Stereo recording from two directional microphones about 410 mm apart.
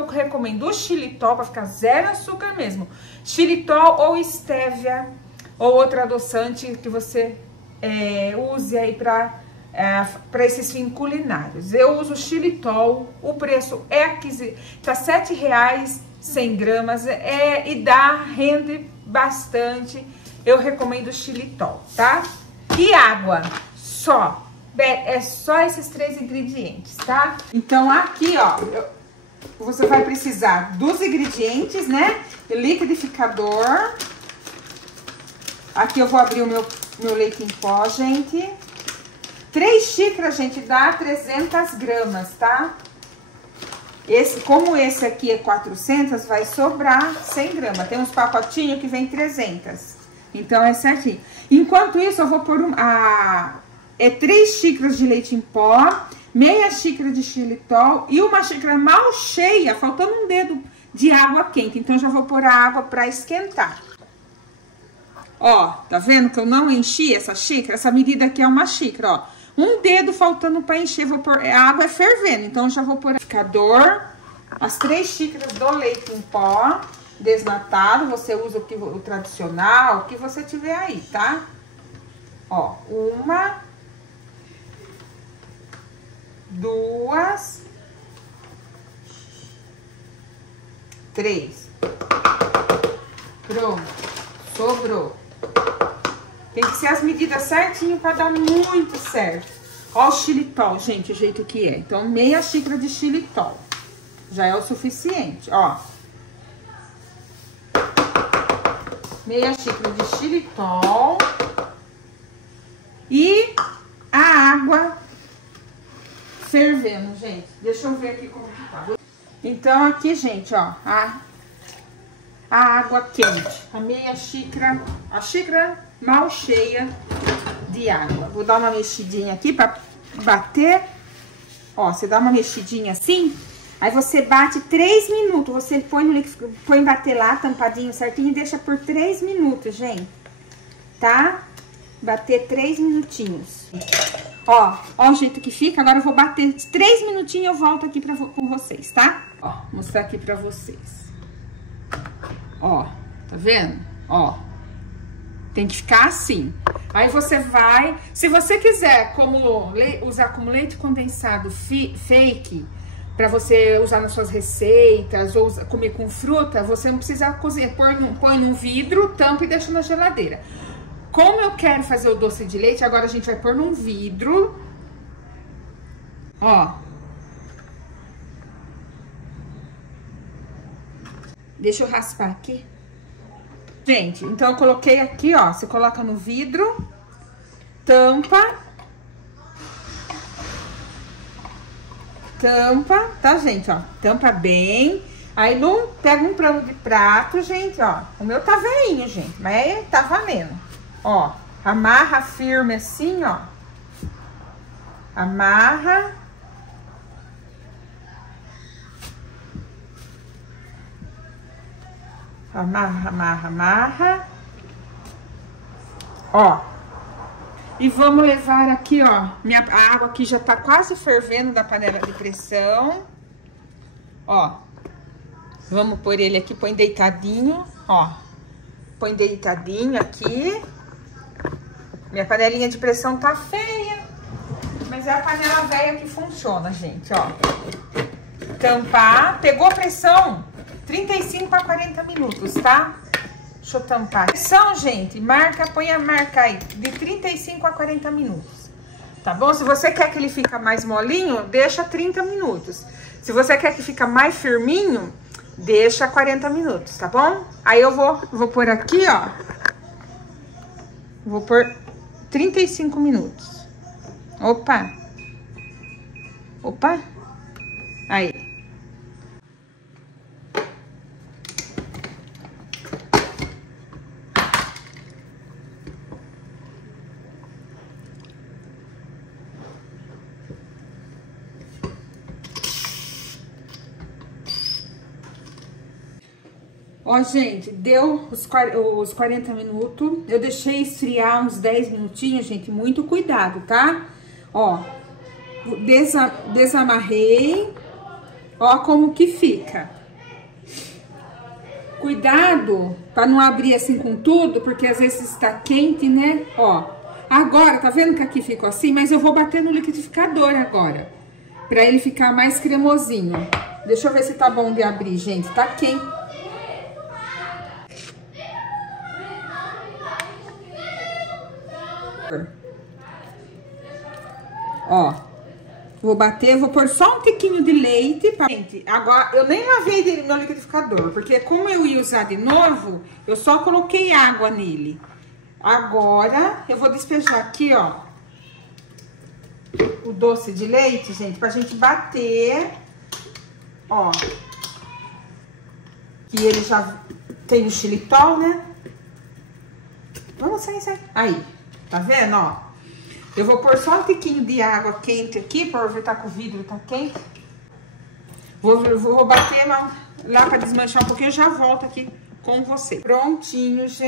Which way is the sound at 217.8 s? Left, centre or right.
Centre.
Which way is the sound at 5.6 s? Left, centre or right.
Centre.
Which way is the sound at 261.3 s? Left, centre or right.
Centre.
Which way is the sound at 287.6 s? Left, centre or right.
Centre.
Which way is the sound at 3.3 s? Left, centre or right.
Centre.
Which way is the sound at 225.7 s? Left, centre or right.
Centre.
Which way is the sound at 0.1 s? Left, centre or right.
Centre.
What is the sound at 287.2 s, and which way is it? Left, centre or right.
A woman's voice, centre.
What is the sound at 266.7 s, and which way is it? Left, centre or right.
Speech, centre.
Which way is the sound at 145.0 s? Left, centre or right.
Centre.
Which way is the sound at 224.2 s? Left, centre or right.
Centre.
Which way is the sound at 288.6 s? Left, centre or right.
Centre.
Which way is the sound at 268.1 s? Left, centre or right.
Centre.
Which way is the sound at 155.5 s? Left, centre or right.
Centre.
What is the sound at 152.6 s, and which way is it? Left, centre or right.
Speech, centre.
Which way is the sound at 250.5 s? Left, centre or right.
Centre.